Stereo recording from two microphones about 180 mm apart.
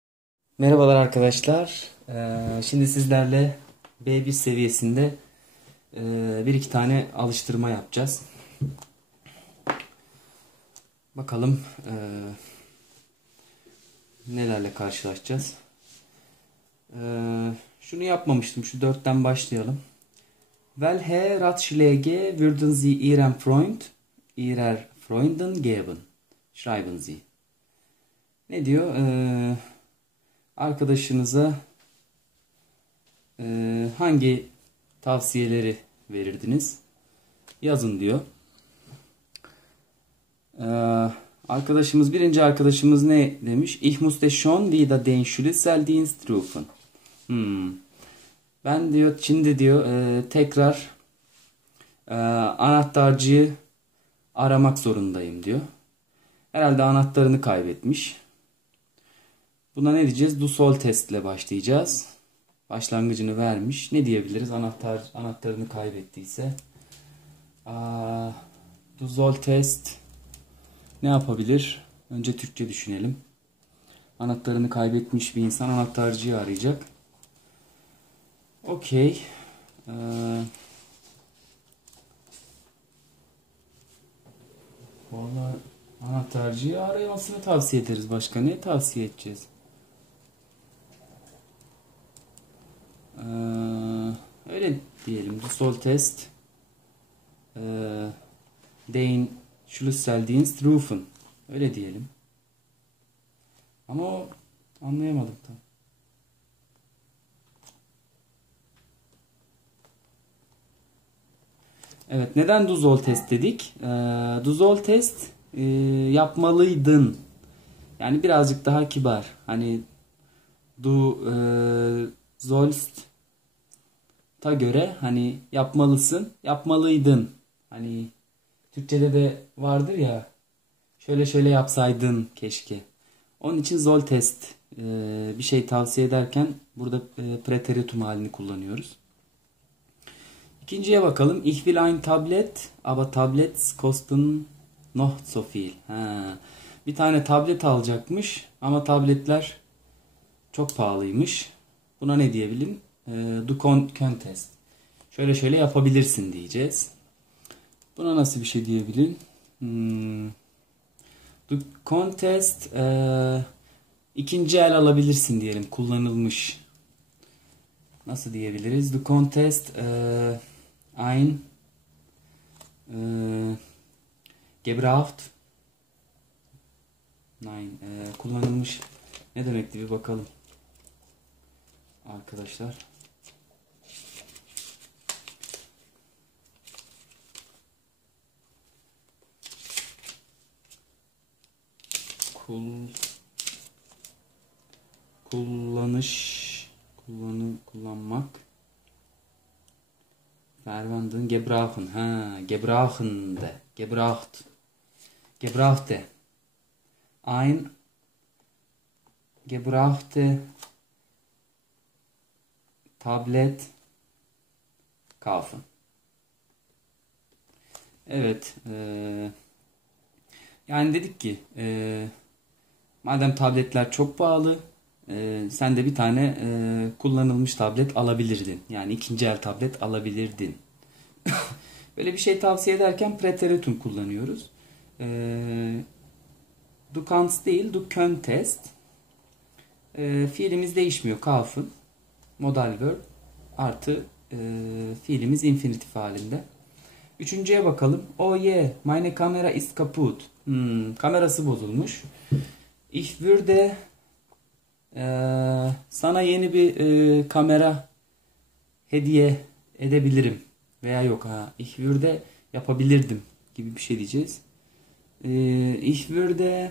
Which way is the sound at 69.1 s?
50° right (ahead or behind).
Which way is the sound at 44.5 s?
45° right (ahead or behind).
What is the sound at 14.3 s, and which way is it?
Speech, 45° right (ahead or behind).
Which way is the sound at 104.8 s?
45° right (ahead or behind).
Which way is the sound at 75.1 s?
40° right (ahead or behind).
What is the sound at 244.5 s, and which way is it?
Speech, 45° right (ahead or behind).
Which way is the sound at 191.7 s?
40° right (ahead or behind).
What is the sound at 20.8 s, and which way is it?
Speech, 50° right (ahead or behind).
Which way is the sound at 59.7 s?
40° right (ahead or behind).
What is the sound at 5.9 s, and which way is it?
Speech, 35° right (ahead or behind).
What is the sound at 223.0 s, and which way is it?
Speech, 45° right (ahead or behind).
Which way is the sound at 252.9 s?
45° right (ahead or behind).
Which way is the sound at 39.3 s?
20° right (ahead or behind).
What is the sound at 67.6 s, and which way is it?
Mantra, 45° right (ahead or behind).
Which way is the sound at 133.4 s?
40° right (ahead or behind).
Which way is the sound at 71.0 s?
35° right (ahead or behind).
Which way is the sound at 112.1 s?
40° right (ahead or behind).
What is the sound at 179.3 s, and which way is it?
Speech, 40° right (ahead or behind).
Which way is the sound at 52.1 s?
45° right (ahead or behind).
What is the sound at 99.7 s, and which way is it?
Speech, 45° right (ahead or behind).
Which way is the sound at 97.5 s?
40° right (ahead or behind).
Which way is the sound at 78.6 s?
45° right (ahead or behind).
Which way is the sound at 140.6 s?
45° right (ahead or behind).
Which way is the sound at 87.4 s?
45° right (ahead or behind).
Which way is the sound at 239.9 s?
45° right (ahead or behind).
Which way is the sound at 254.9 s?
50° right (ahead or behind).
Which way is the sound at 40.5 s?
35° right (ahead or behind).